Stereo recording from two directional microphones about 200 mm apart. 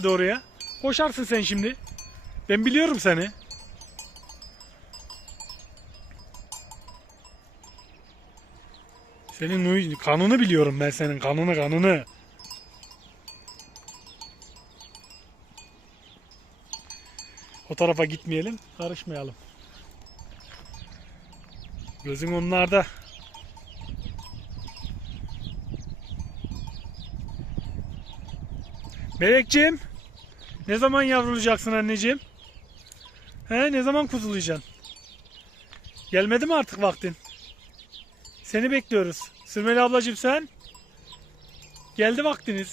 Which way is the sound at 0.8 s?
15° left (ahead or behind).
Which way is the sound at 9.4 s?
10° left (ahead or behind).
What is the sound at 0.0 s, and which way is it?
Speech, centre (ahead or behind).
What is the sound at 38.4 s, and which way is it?
Speech, centre (ahead or behind).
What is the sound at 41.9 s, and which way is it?
Speech, centre (ahead or behind).